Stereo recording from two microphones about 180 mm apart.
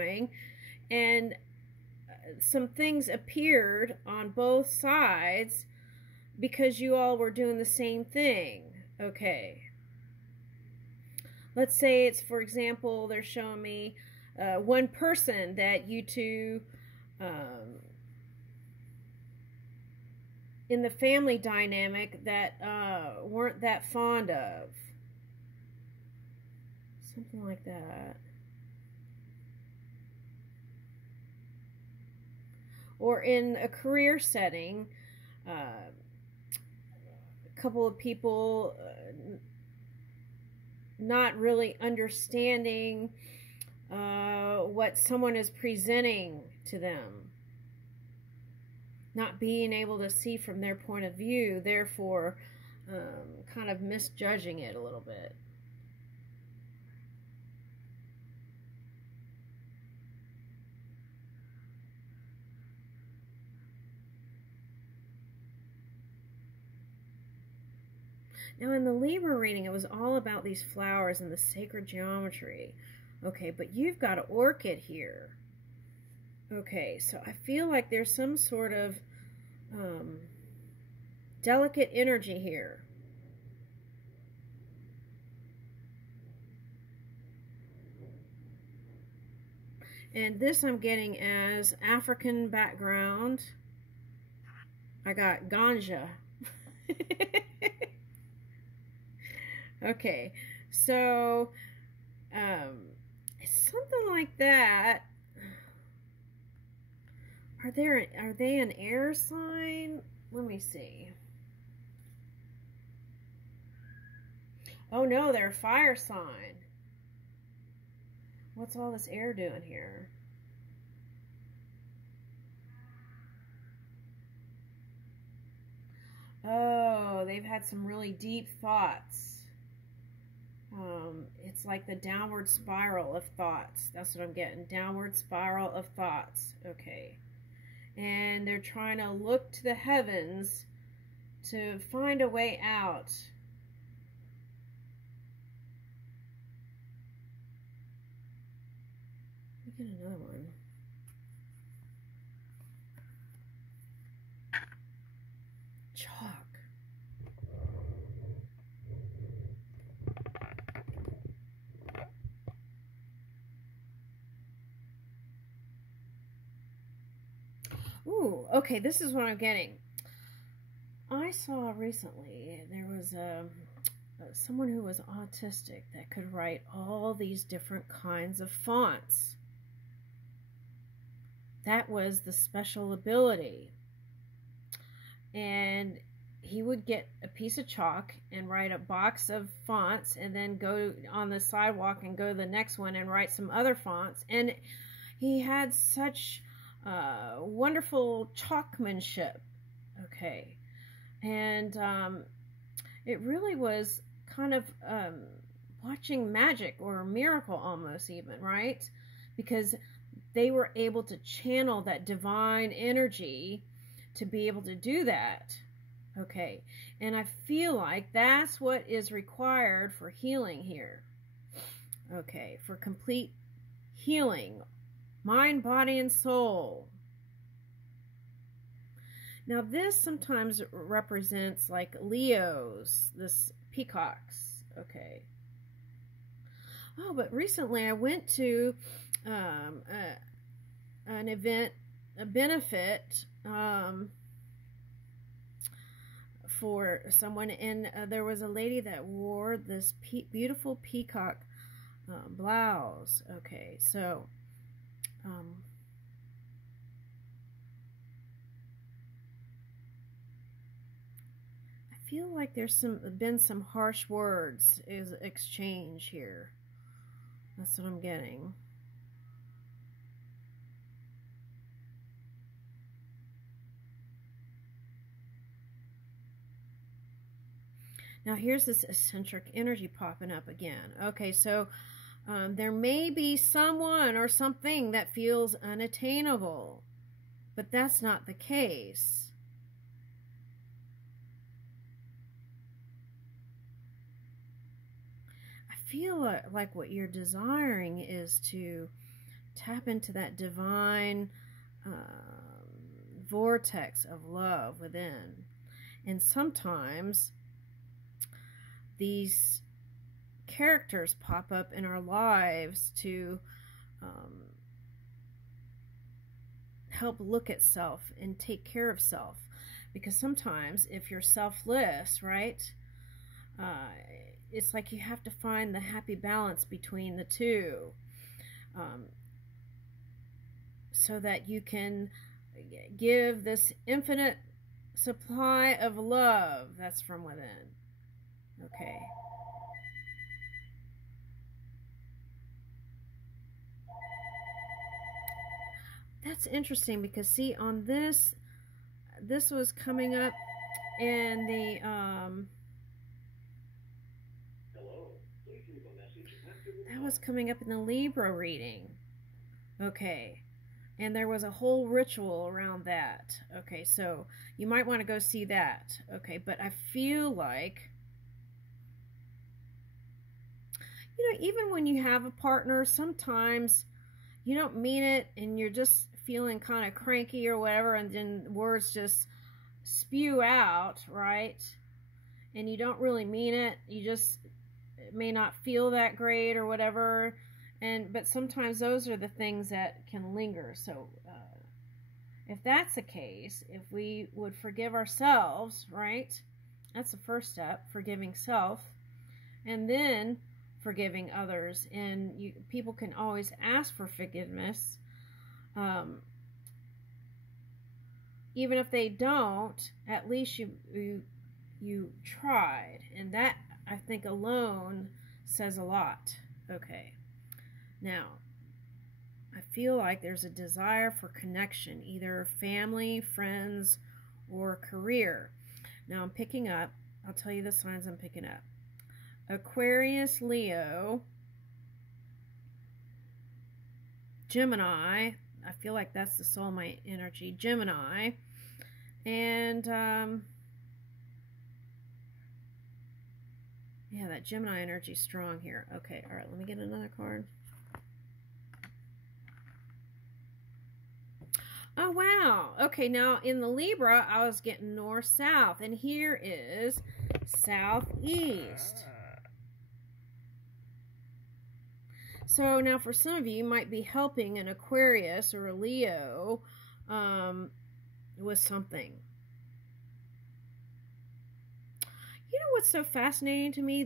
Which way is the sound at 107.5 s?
50° right (ahead or behind).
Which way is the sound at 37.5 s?
40° right (ahead or behind).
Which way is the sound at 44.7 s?
40° right (ahead or behind).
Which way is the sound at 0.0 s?
40° right (ahead or behind).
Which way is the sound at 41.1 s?
40° right (ahead or behind).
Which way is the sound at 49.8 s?
40° right (ahead or behind).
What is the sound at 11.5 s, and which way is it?
A woman's voice, 40° right (ahead or behind).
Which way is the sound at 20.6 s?
40° right (ahead or behind).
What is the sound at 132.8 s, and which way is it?
Speech, 45° right (ahead or behind).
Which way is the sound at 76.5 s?
50° right (ahead or behind).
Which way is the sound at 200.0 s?
35° right (ahead or behind).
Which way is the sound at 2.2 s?
40° right (ahead or behind).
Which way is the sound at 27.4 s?
45° right (ahead or behind).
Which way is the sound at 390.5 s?
30° right (ahead or behind).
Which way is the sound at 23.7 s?
40° right (ahead or behind).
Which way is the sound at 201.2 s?
35° right (ahead or behind).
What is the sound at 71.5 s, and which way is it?
A woman's voice, 50° right (ahead or behind).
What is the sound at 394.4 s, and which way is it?
Speech, 30° right (ahead or behind).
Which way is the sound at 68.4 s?
45° right (ahead or behind).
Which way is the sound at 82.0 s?
45° right (ahead or behind).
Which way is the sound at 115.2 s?
35° right (ahead or behind).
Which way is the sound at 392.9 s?
60° right (ahead or behind).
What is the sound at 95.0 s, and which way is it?
Speech, 50° right (ahead or behind).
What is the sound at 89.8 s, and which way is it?
A woman's voice, 45° right (ahead or behind).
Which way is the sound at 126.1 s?
35° right (ahead or behind).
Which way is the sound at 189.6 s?
30° right (ahead or behind).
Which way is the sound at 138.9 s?
35° right (ahead or behind).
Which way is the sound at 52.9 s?
55° right (ahead or behind).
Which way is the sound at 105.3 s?
45° right (ahead or behind).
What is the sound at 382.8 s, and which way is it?
Speech, 30° right (ahead or behind).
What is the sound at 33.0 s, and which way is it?
Speech, 40° right (ahead or behind).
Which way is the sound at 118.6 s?
35° right (ahead or behind).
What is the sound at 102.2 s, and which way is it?
Speech, 45° right (ahead or behind).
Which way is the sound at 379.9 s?
30° right (ahead or behind).